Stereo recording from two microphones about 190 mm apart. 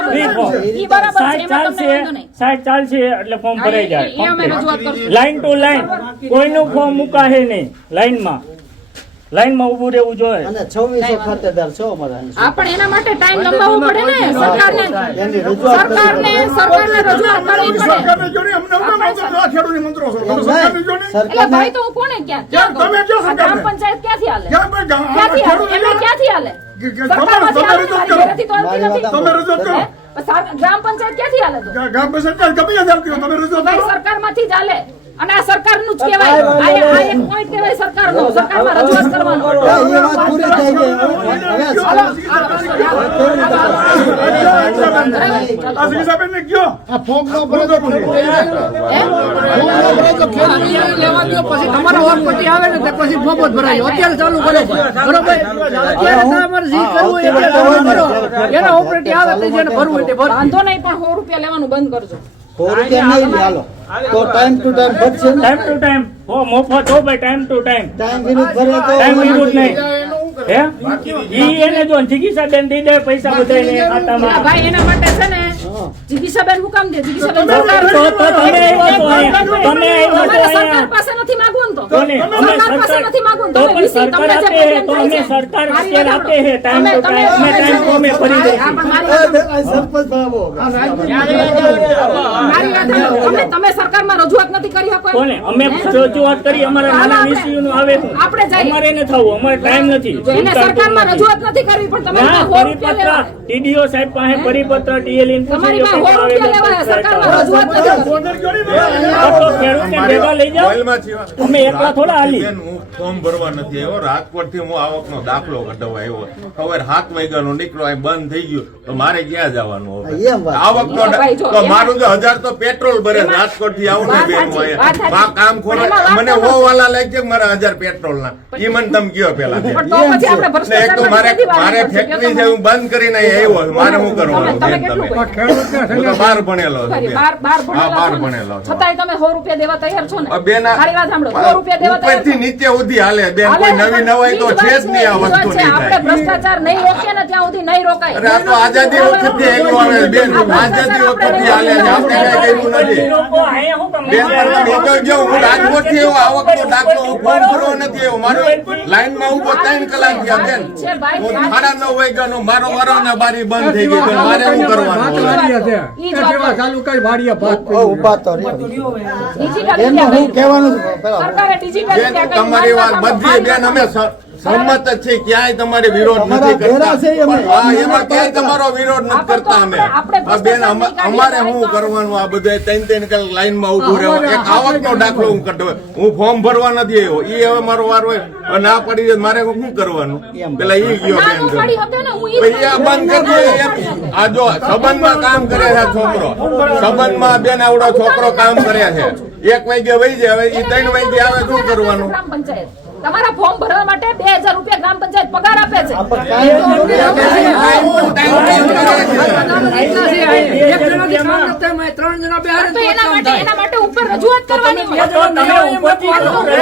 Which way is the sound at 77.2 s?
15° right (ahead or behind).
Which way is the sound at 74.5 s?
25° right (ahead or behind).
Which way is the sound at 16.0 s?
25° right (ahead or behind).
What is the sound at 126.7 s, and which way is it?
A man's voice, 15° right (ahead or behind).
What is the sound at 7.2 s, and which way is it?
A man's voice, 30° right (ahead or behind).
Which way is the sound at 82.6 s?
25° right (ahead or behind).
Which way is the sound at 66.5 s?
35° right (ahead or behind).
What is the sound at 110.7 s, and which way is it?
A man's voice, 10° right (ahead or behind).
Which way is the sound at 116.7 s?
15° right (ahead or behind).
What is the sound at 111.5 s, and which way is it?
A man's voice, 25° right (ahead or behind).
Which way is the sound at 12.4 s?
25° right (ahead or behind).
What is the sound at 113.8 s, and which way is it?
A man's voice, 20° right (ahead or behind).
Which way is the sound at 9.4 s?
20° right (ahead or behind).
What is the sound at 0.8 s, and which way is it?
A man's voice, 30° right (ahead or behind).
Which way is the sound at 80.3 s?
25° right (ahead or behind).